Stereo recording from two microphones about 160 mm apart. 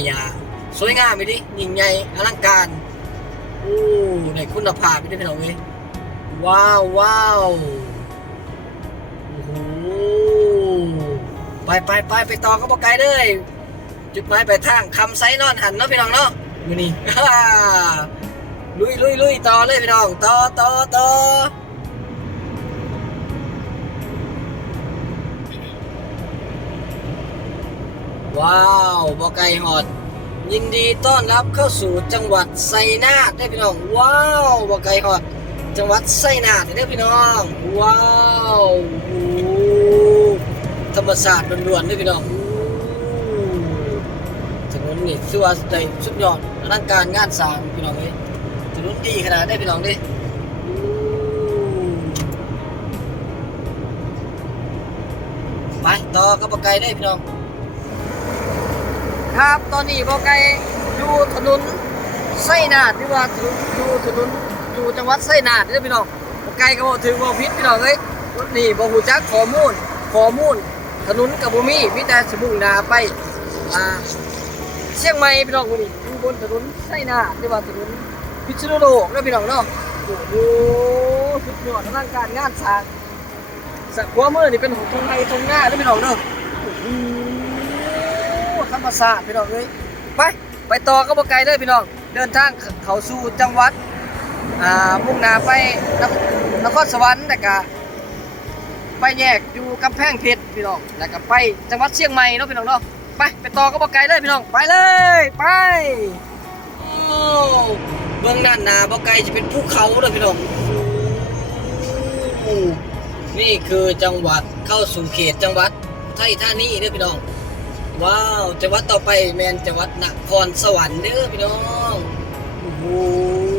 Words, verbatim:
ยาสวยงามไปดิยิ่งใหญ่อลังการโอ้ในคุณภาพไปดิพี่น้องเอ้ยว้าวว้าวโอ้โหไปไปไปไปต่อก็บอกไกลเลยจุดหมายปลายทางคำไซนอนหันเนาะพี่น้องเนาะมือนี้ลุยลุยลุยต่อเลยพี่น้องต่อต่อต่อว้าวบอกไก่หอดยินดีต้อนรับเข้าสู่จังหวัดไชยนาทได้พี่น้องว้าวบอกไก่หอดจังหวัดไชยนาทได้พี่น้องว้าวโอ้ธรรมศาสตร์ล้วนๆได้พี่น้องถนนนี่ถือว่าได้สุดยอดอลังการงานสร้างพี่น้องเลยถนนดีขนาดได้พี่น้องดิไปต่อกับบอกไก่ได้พี่น้องครับตอนนี้บอกไก่อยู่ถนนไชยนาทหรือว่าอยู่ถนนอยู่จังหวัดไชยนาทได้พี่น้องบอกไก่ก็บอกถึงบอกพิษพี่น้องเอ้ยนี่บอกหูจักข้อมูลข้อมูลถนนกับบุมีมิแต่สมุงนาไปอ่าเชียงใหม่พี่น้องคนนี้อยู่บนถนนไชยนาทหรือว่าถนนพิษณุโลกนะพี่น้องเนาะโอ้โหสุดยอดอลังการงานสร้างสักหัวมือนี่เป็นของทงไทยทงหน้านะพี่น้องเนาะธรรมศาสตร์พี่น้องเลยไปไปต่อก็บ่ไกลเลยพี่น้องเดินทางเข้าสู่จังหวัดอ่ามุ่งหน้าไปนครสวรรค์แต่ก็ไปแยกอยู่กำแพงเพชรพี่น้องแล้วก็ไปจังหวัดเชียงใหม่เนาะพี่น้องเนาะไปไปต่อก็บ่ไกลเลยพี่น้องไปเลยไปโอ้เบื้องด้านหน้าบ่ไกลจะเป็นภูเขาเลยพี่น้องนี่คือจังหวัดเข้าสู่เขตจังหวัดไทยธานีเด้อพี่น้องว้าวจังหวัดต่อไปแมนจังหวัดนครสวรรค์เด้อพี่น้องโอ้โห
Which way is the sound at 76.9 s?
Centre (ahead or behind).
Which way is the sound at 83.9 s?
5° right (ahead or behind).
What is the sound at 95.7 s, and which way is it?
Speech, 90° left.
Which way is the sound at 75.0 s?
Centre (ahead or behind).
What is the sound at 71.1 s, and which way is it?
Speech, centre (ahead or behind).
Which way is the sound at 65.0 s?
5° left (ahead or behind).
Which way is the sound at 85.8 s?
5° right (ahead or behind).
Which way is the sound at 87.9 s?
90° left.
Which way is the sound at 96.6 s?
Centre (ahead or behind).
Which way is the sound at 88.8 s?
10° left (ahead or behind).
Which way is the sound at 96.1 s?
75° left (ahead or behind).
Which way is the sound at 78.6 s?
5° left (ahead or behind).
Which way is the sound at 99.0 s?
5° right (ahead or behind).